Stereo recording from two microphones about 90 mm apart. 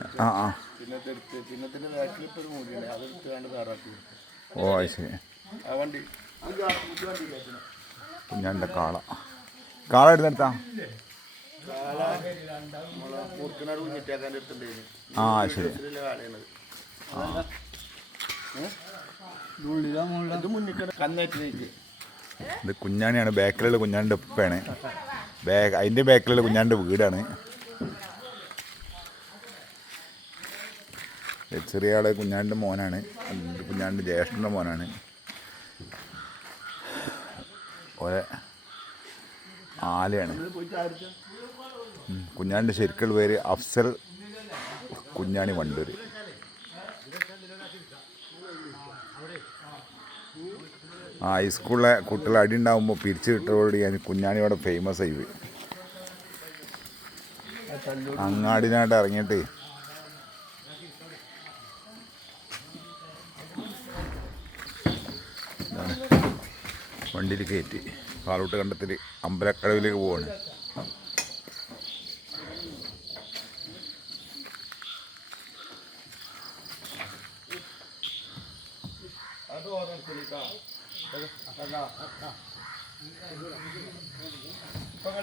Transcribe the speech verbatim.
ആ ആ ഓ അത് ശരി. കുഞ്ഞാൻ്റെ കാള കാള എടുത്തെടുത്താ ആ ശരി. ഇത് കുഞ്ഞാണിയാണ്. ബാക്കിലുള്ള കുഞ്ഞാൻ്റെ ഉപ്പയാണ്. ബാക്ക് അതിൻ്റെ ബാക്കിലുള്ള കുഞ്ഞാൻ്റെ വീടാണ്. ചെറിയ ആളെ കുഞ്ഞാൻ്റെ മോനാണ്. കുഞ്ഞാൻ്റെ ജ്യേഷ്ഠൻ്റെ മോനാണ്. ഒരേ ആലയാണ്. കുഞ്ഞാൻ്റെ ശരിക്കുള്ള പേര് അഫ്സൽ കുഞ്ഞാണി വണ്ടൂര്. ആ ഹൈസ്കൂളിലെ കുട്ടികളെ അടി ഉണ്ടാകുമ്പോൾ പിരിച്ചു കിട്ടതോടുകൂടി ഞാൻ കുഞ്ഞാണിയോടെ ഫേമസ് ആയി. അങ്ങാടിനായിട്ട് ഇറങ്ങിയിട്ട് വണ്ടിയിൽ കയറ്റി പാലോട്ട് കണ്ടത്തിൽ അമ്പലക്കടവിലേക്ക് പോവാണ്.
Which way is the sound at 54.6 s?
10° left (ahead or behind).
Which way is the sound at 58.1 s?
40° left (ahead or behind).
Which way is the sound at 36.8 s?
20° left (ahead or behind).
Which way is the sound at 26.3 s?
15° left (ahead or behind).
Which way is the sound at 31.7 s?
45° left (ahead or behind).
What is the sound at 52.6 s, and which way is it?
Speech, 40° left (ahead or behind).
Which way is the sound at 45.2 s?
25° left (ahead or behind).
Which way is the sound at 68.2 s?
Centre (ahead or behind).